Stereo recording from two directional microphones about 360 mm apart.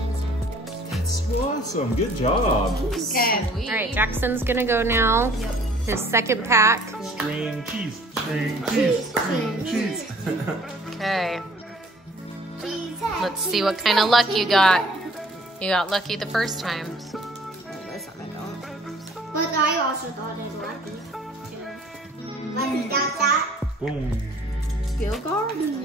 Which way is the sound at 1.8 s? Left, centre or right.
Centre.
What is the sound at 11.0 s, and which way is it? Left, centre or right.
Speech, centre.